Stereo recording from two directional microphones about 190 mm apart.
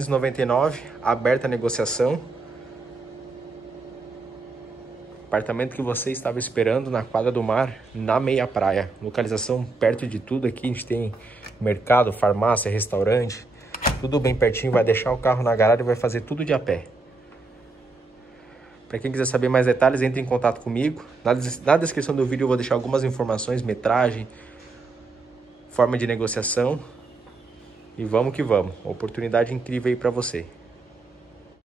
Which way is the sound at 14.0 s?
20° left (ahead or behind).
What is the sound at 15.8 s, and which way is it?
A man's voice, 15° left (ahead or behind).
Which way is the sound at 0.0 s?
5° left (ahead or behind).